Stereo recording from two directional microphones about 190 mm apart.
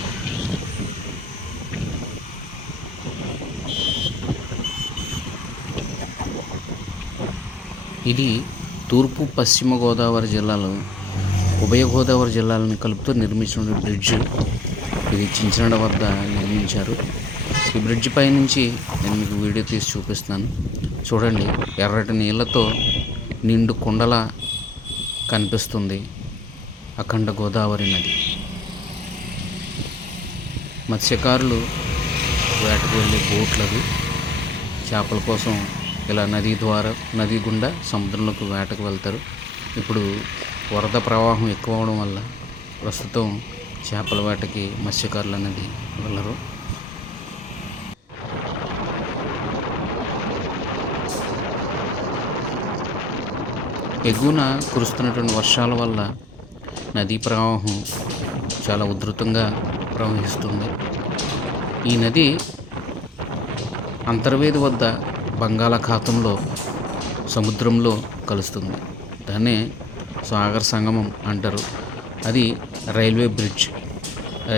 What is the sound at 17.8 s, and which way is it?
Speech, 10° left (ahead or behind).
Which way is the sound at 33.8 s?
65° right (ahead or behind).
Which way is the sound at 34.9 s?
10° left (ahead or behind).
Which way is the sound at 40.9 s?
10° left (ahead or behind).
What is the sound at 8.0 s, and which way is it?
Speech, 15° left (ahead or behind).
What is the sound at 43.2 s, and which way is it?
Speech, 10° left (ahead or behind).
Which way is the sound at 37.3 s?
10° left (ahead or behind).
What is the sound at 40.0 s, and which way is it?
Speech, 70° right (ahead or behind).